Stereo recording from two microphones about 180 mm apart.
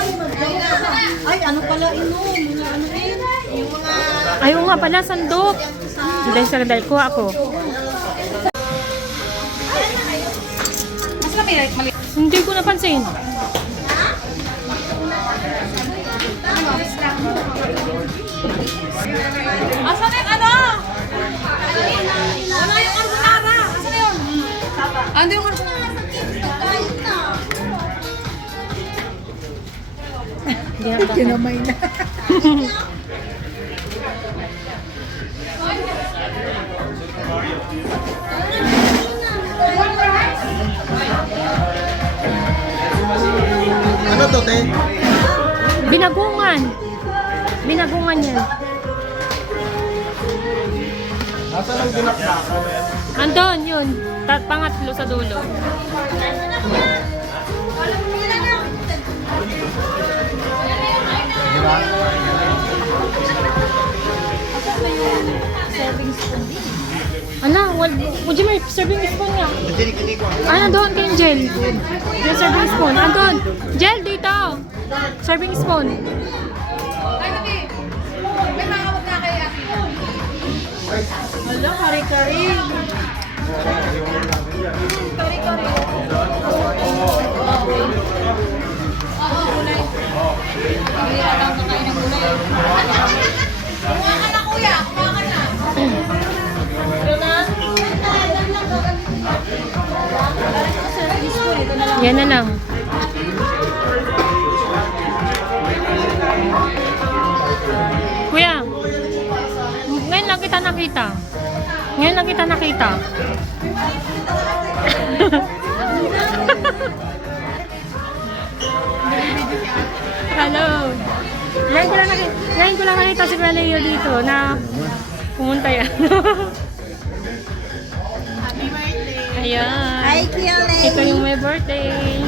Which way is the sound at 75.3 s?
15° right (ahead or behind).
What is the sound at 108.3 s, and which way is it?
Music, centre (ahead or behind).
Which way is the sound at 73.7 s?
Centre (ahead or behind).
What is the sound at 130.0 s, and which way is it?
Speech, 65° right (ahead or behind).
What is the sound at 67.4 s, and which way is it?
Speech, 20° right (ahead or behind).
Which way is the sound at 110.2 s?
5° right (ahead or behind).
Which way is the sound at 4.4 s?
15° right (ahead or behind).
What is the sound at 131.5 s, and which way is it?
Speech, 5° right (ahead or behind).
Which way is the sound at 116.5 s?
Centre (ahead or behind).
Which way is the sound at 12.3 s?
5° left (ahead or behind).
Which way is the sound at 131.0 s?
25° right (ahead or behind).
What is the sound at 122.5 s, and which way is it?
A woman's voice, 20° right (ahead or behind).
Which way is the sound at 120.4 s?
Centre (ahead or behind).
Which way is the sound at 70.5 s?
15° right (ahead or behind).